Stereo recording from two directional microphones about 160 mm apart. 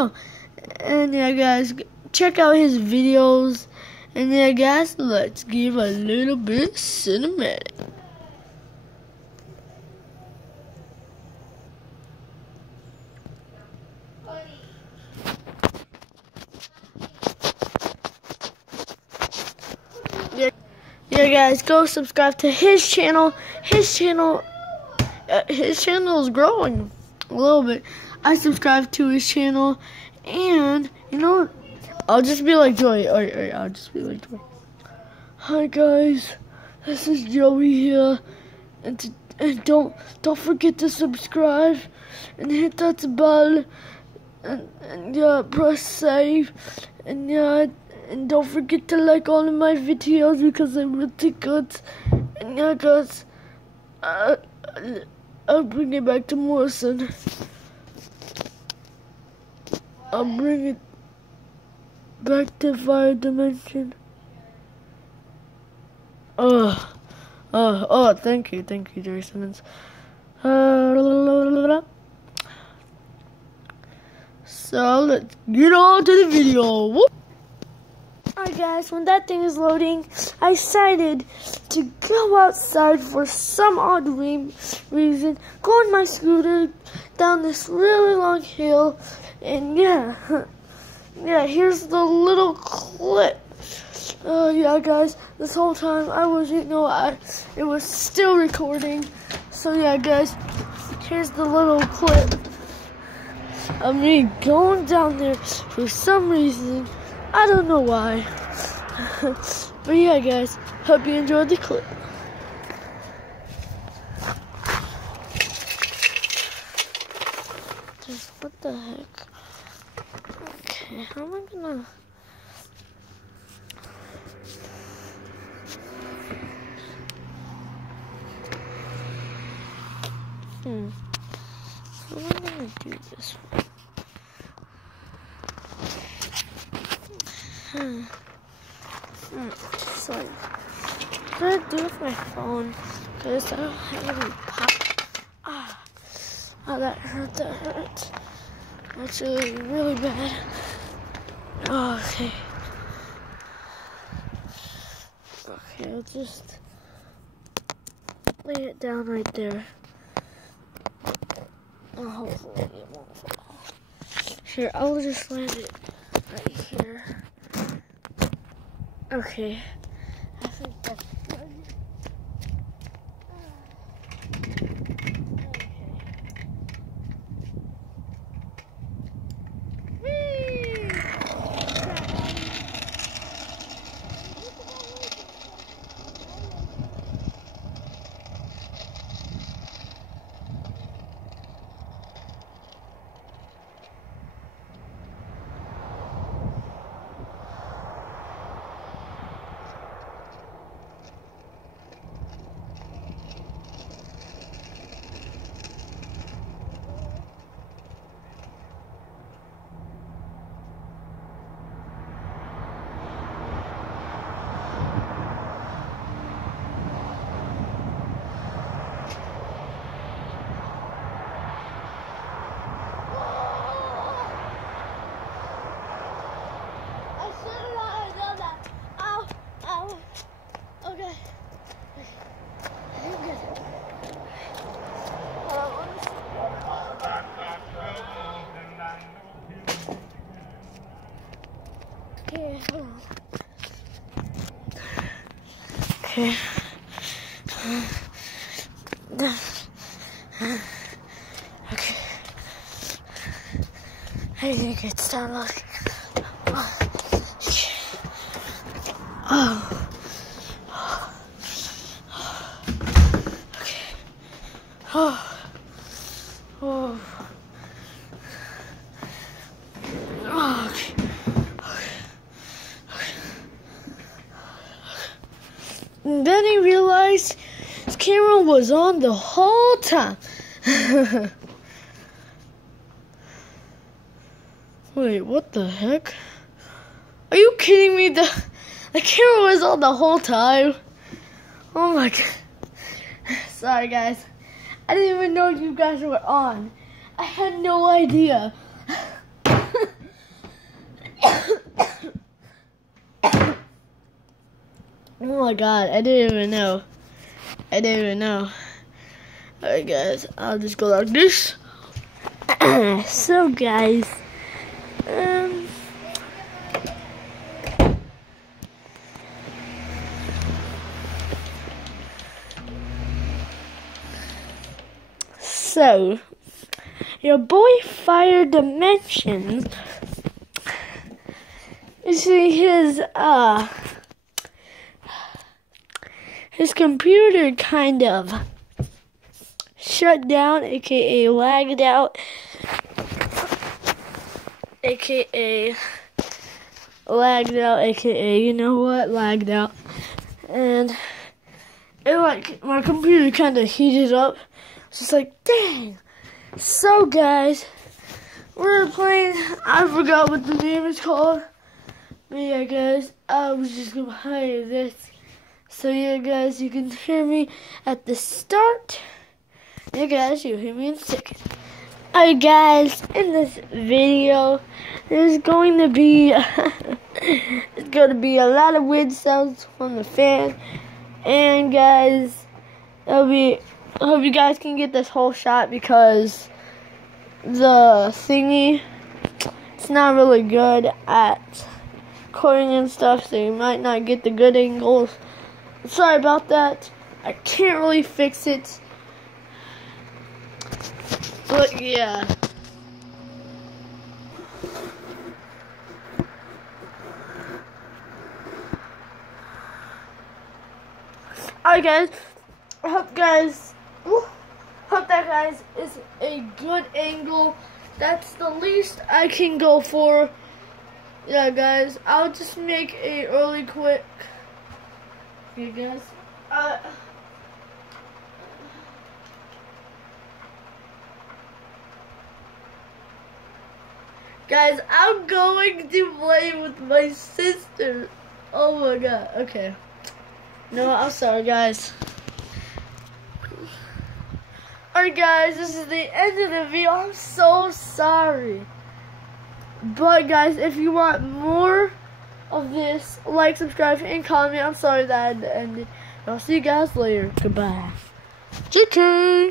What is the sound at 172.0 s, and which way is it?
Shuffling cards, 55° right (ahead or behind).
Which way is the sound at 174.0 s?
50° right (ahead or behind).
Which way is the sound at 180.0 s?
55° right (ahead or behind).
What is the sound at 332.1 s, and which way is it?
Speech, centre (ahead or behind).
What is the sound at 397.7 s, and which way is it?
Speech, 5° left (ahead or behind).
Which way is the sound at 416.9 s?
65° right (ahead or behind).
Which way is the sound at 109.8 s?
Centre (ahead or behind).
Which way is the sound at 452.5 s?
35° right (ahead or behind).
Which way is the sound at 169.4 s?
Centre (ahead or behind).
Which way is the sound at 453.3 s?
10° right (ahead or behind).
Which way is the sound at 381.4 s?
25° right (ahead or behind).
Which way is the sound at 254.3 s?
15° right (ahead or behind).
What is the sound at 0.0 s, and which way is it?
Speech, 20° right (ahead or behind).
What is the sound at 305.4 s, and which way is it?
Speech, 30° left (ahead or behind).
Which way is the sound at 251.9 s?
20° right (ahead or behind).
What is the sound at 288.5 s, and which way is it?
A woman's voice, 10° left (ahead or behind).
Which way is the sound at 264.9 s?
5° left (ahead or behind).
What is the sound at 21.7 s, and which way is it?
Speech, centre (ahead or behind).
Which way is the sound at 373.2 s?
15° right (ahead or behind).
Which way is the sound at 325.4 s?
15° left (ahead or behind).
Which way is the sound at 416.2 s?
30° right (ahead or behind).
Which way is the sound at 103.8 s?
35° right (ahead or behind).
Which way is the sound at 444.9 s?
5° right (ahead or behind).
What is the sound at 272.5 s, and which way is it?
Gasp, 5° left (ahead or behind).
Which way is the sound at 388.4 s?
5° left (ahead or behind).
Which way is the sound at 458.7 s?
50° right (ahead or behind).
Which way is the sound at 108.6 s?
15° right (ahead or behind).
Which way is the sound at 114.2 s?
25° right (ahead or behind).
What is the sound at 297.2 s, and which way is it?
A child's voice, 30° right (ahead or behind).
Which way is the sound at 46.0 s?
Centre (ahead or behind).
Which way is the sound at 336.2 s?
25° right (ahead or behind).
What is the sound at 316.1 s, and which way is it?
Tick-tock, 15° right (ahead or behind).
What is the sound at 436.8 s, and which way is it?
A woman's voice, 70° right (ahead or behind).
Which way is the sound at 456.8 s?
20° right (ahead or behind).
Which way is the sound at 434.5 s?
70° right (ahead or behind).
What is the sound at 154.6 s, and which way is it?
Dog, 30° right (ahead or behind).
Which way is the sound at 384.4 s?
10° left (ahead or behind).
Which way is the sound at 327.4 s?
Centre (ahead or behind).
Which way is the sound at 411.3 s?
10° right (ahead or behind).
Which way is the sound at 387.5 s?
30° left (ahead or behind).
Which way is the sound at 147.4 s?
25° right (ahead or behind).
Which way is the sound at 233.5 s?
5° left (ahead or behind).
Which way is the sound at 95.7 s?
5° right (ahead or behind).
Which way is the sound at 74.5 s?
Centre (ahead or behind).